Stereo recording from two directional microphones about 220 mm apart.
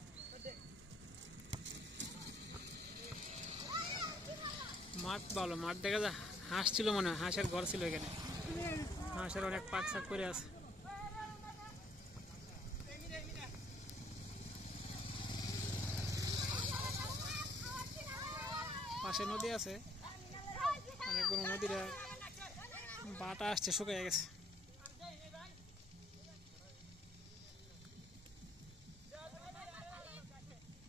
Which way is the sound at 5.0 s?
Centre (ahead or behind).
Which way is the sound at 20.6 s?
Centre (ahead or behind).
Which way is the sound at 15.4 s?
10° left (ahead or behind).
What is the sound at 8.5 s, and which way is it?
Vehicle, 10° left (ahead or behind).